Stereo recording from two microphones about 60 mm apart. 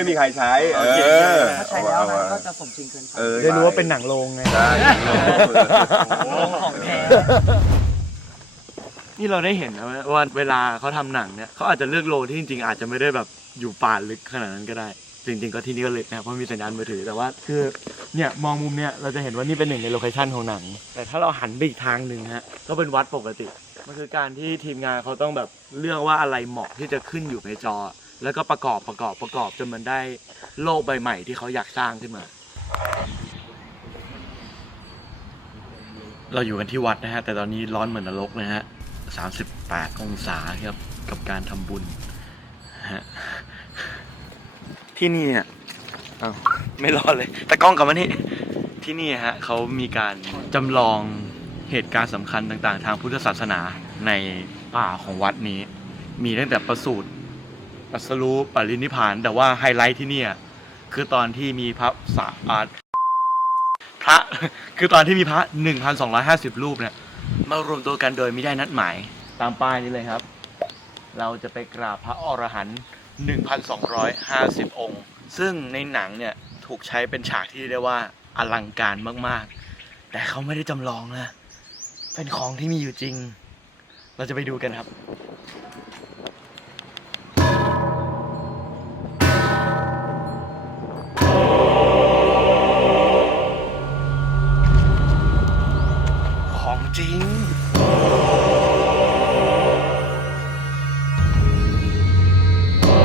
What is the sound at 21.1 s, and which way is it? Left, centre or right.
Speech, right.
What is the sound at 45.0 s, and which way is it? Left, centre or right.
Speech, left.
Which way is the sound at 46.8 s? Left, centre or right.
Left.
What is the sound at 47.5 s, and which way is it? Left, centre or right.
Speech, centre.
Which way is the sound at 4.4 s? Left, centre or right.
Centre.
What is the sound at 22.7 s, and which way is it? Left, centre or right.
Speech, right.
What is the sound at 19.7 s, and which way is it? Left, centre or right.
Speech, right.